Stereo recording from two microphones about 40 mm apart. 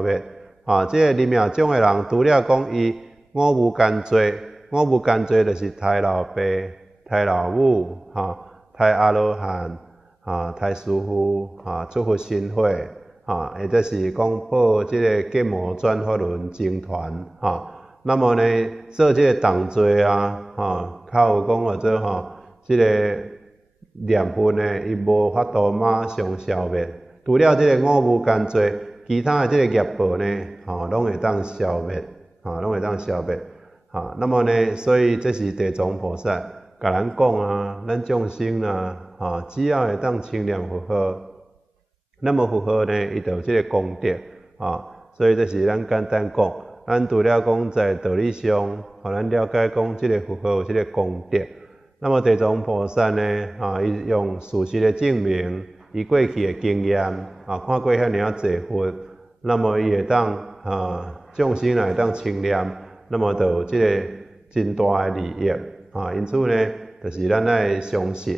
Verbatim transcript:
灭。啊，这个林庙种的人，除了讲伊五无间罪，五无间罪就是杀老爸、杀老母、哈、杀阿罗汉、啊、杀师父、啊、祝福新会。啊，或者是讲报即个结魔转法轮经团，哈，那么呢，做即个动作啊，哈，较有讲或者吼，即个念佛呢，伊无法度马上消灭。除了即个五无间罪，其他的即个业报呢，吼，拢会当消灭，啊，拢会当消灭，啊，那么呢，所以这是地藏菩萨甲咱讲啊，咱众生啊，啊，只要会当清念佛号。那么佛号呢，伊就有即个功德啊，所以这是咱简单讲，咱除了讲在道理上，互咱了解讲即个佛号有即个功德。那么地藏菩萨呢，啊，伊用事实的证明，伊过去的经验啊，看过遐尔啊济佛，那么伊会当啊，众生也会当清念，那么就有即个真大的利益啊，因此呢，就是咱爱相信。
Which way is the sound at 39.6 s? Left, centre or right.
Centre.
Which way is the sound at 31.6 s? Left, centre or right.
Centre.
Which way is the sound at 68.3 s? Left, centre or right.
Centre.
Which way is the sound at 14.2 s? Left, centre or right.
Centre.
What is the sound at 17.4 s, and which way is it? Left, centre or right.
A man's voice, right.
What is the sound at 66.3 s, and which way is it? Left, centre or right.
A man's voice, centre.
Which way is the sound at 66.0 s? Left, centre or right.
Centre.